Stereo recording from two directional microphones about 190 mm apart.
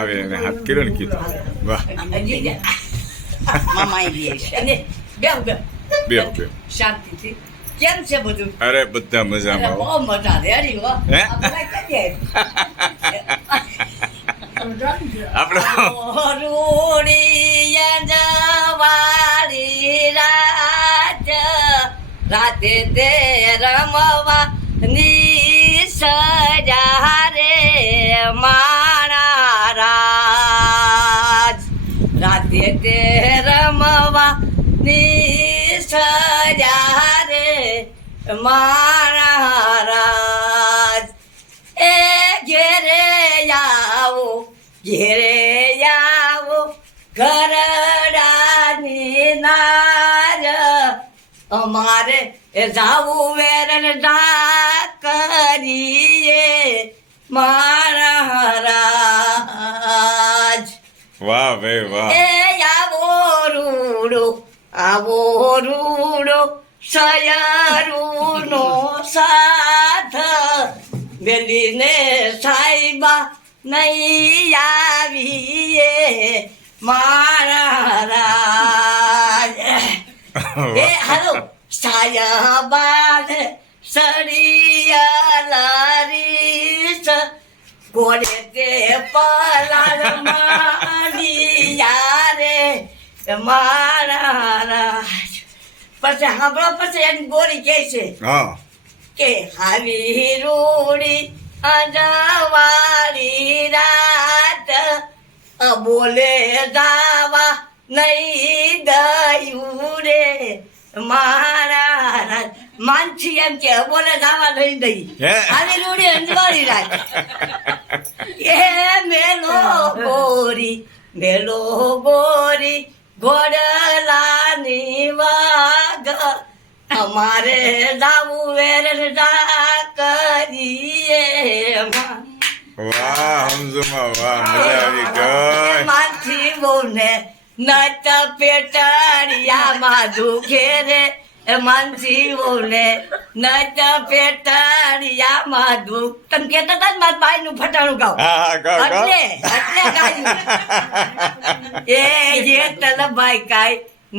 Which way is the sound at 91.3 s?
25° left (ahead or behind).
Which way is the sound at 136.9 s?
15° left (ahead or behind).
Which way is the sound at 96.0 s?
20° left (ahead or behind).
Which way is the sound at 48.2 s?
20° left (ahead or behind).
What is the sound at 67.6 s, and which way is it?
Female singing, 10° left (ahead or behind).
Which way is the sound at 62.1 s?
20° left (ahead or behind).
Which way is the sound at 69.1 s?
20° left (ahead or behind).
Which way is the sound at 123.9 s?
20° left (ahead or behind).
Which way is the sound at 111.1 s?
5° right (ahead or behind).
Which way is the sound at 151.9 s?
10° left (ahead or behind).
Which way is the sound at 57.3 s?
20° left (ahead or behind).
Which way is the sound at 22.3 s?
20° left (ahead or behind).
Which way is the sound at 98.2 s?
10° right (ahead or behind).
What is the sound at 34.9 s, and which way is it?
Female singing, 20° left (ahead or behind).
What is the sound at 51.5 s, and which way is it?
Speech, 25° left (ahead or behind).